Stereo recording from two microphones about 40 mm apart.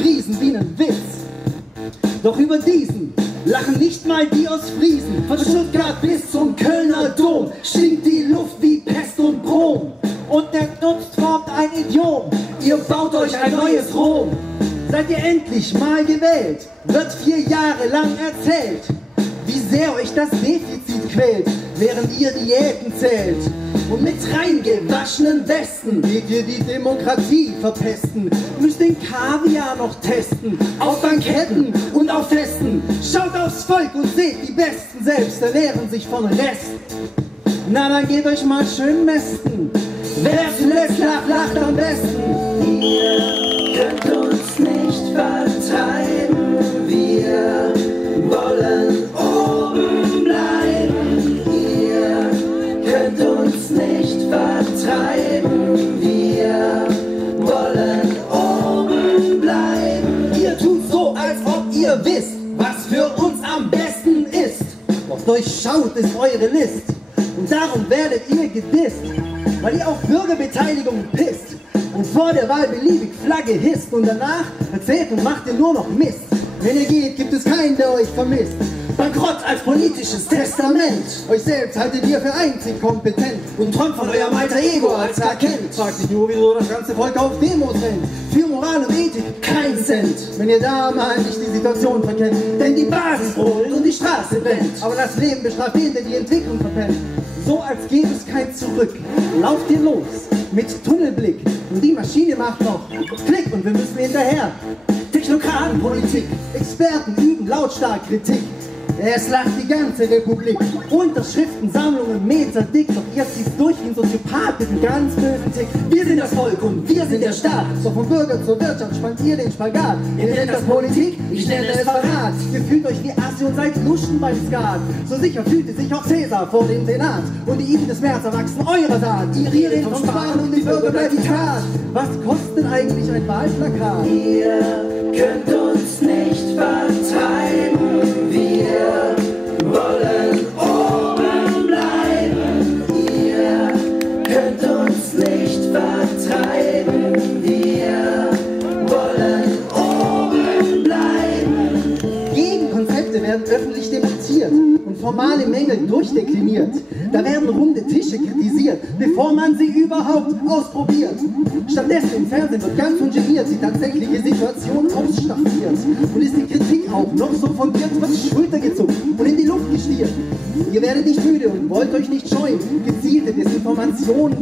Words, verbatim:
Friesen wie nen Witz. Doch über diesen lachen nicht mal die aus Friesen. Von Stuttgart bis zum Kölner Dom stinkt die Luft wie Pest und Brom. Und der Dunst formt ein Idiom. Ihr baut euch ein neues Rom. Seid ihr endlich mal gewählt, wird vier Jahre lang erzählt, wie sehr euch das Defizit quält, während ihr Diäten zählt. Und mit reingewaschenen Westen geht ihr die Demokratie verpesten. Müsst den Kaviar noch testen, auf Banketten und auf Festen. Schaut aufs Volk und seht, die Besten selbst ernähren sich von Rest. Na, dann geht euch mal schön mästen. Wer zuletzt lacht, lacht am besten. Ihr könnt uns nicht vertreiben, wir wollen oben bleiben. Ihr könnt uns nicht vertreiben, wir wollen oben bleiben. Ihr tut so, als ob ihr wisst, was für uns am besten ist. Doch durchschaut ist eure List und darum werdet ihr gedisst, weil ihr auf Bürgerbeteiligung pisst und vor der Wahl beliebig Flagge hisst und danach erzählt und macht ihr nur noch Mist. Wenn ihr geht, gibt es keinen, der euch vermisst. Bankrott als politisches Testament. Euch selbst haltet ihr für einzig kompetent und träumt von eurem alter Ego als gar kennt. Fragt sich nur, wieso das ganze Volk auf Demos rennt. Für Moral und Ethik kein Cent. Wenn ihr da mal nicht die Situation verkennt, denn die Basis rollt und die Straße brennt. Aber das Leben bestraft den, der die Entwicklung verpennt. So als gäbe es kein Zurück. Lauft ihr los mit Tunnelblick und die Maschine macht noch Klick und wir müssen hinterher. Technokratenpolitik, Experten üben lautstark Kritik. Es lacht die ganze Republik. Unterschriftensammlungen meterdick, doch ihr zieht durch wie ein Soziopath mit einem ganz bösen Tick. Wir sind das Volk und wir sind der Staat. Doch vom Bürger zur Wirtschaft spannt ihr den Spagat. Ihr nennt das Politik, ich nenne es Verrat. Ihr fühlt euch wie Assi und seid Luschen beim Skat. So sicher fühlte sich auch Cäsar vor dem Senat. Und die Iden des März erwachsen eurer Saat. Ihr redet vom Sparen und die Bürger bleibt die Tat. Was kostet eigentlich ein Wahlplakat? Ihr könnt uns nicht vertreiben, wir wollen oben bleiben. Ihr könnt uns nicht vertreiben, wir wollen oben bleiben. Gegenkonzepte werden öffentlich debattiert und formale Mängel durchdekliniert. Da werden runde Tische kritisiert, bevor man sie überhaupt ausprobiert. Stattdessen im Fernsehen wird ganz ungeniert die tatsächliche Situation ausstaffiert. Und ist die Kritik auch noch so fundiert, wird die Schulter gezuckt und in die Luft gestiert. Ihr werdet nicht müde und wollt euch nicht scheuen, gezielte Desinformationen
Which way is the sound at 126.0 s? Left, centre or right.
Centre.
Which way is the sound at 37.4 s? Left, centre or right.
Centre.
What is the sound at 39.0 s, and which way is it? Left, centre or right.
Speech, centre.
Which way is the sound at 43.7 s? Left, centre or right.
Centre.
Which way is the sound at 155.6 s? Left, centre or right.
Centre.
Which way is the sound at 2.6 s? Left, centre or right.
Centre.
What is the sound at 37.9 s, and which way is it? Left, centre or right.
Speech, right.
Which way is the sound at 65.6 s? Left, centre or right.
Centre.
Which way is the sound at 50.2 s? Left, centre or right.
Centre.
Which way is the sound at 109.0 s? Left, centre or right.
Centre.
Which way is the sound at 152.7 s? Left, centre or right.
Centre.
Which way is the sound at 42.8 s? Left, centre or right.
Left.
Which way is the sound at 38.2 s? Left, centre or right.
Centre.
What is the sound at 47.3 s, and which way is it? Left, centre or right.
A capella, centre.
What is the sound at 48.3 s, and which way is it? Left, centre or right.
Music, centre.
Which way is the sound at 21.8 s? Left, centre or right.
Centre.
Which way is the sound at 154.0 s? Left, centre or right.
Centre.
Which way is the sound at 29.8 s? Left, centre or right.
Centre.